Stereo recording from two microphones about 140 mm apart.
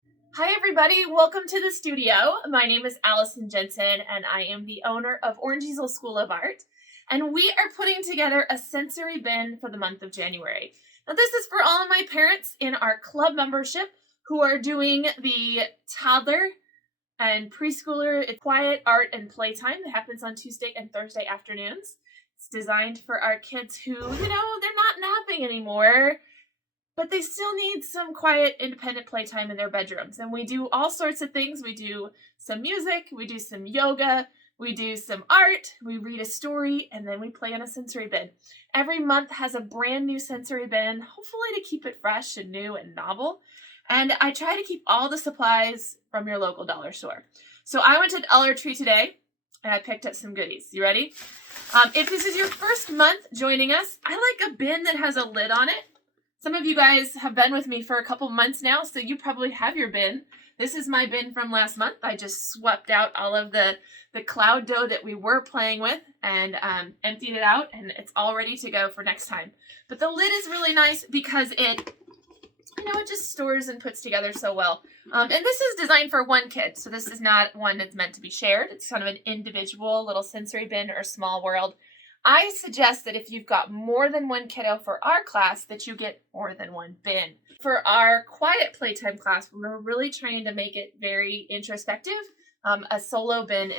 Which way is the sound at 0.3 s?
25° right (ahead or behind).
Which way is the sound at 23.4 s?
25° right (ahead or behind).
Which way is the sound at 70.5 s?
25° right (ahead or behind).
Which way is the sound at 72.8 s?
25° right (ahead or behind).